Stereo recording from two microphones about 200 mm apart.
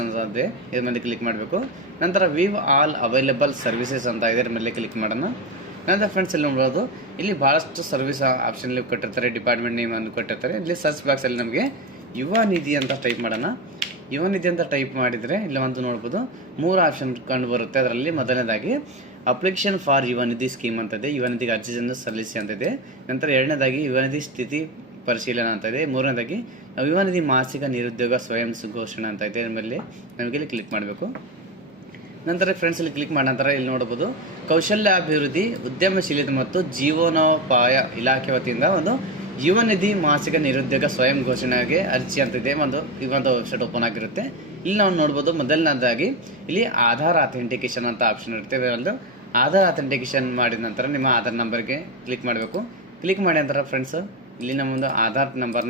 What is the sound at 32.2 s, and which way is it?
Speech, 40° right (ahead or behind).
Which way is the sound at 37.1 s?
40° right (ahead or behind).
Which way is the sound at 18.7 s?
40° right (ahead or behind).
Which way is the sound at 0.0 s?
40° right (ahead or behind).